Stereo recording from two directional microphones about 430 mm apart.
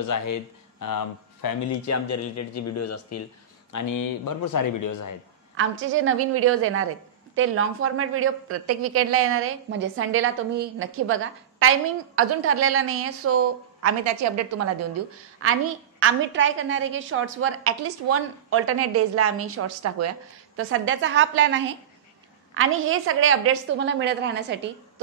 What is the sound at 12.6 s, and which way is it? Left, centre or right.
A woman's voice, right.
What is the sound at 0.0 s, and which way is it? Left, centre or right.
Speech, left.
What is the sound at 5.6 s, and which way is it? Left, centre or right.
A woman's voice, right.